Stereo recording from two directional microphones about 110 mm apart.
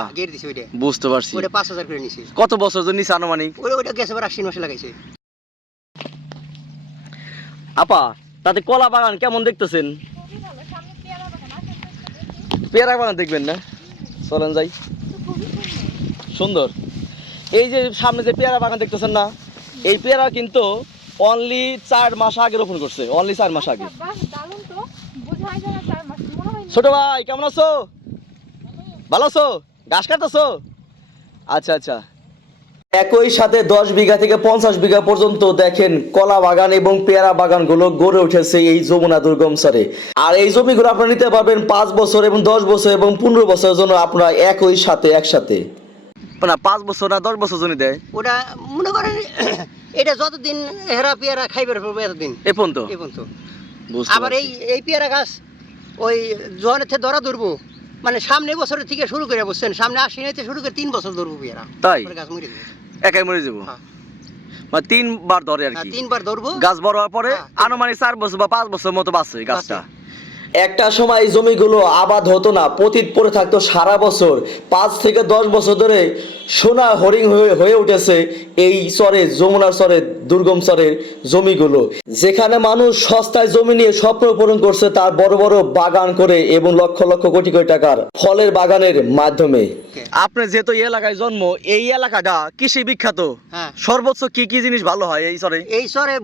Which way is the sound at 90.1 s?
30° right (ahead or behind).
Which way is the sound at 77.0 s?
45° left (ahead or behind).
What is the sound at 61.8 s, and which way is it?
A man's voice, 20° right (ahead or behind).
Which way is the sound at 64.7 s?
25° right (ahead or behind).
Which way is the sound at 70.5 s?
65° left (ahead or behind).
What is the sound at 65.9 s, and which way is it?
Speech, 5° left (ahead or behind).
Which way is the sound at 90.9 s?
50° right (ahead or behind).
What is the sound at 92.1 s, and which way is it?
Speech, 35° right (ahead or behind).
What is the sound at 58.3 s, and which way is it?
Speech, 5° right (ahead or behind).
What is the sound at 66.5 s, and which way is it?
A man's voice, 30° right (ahead or behind).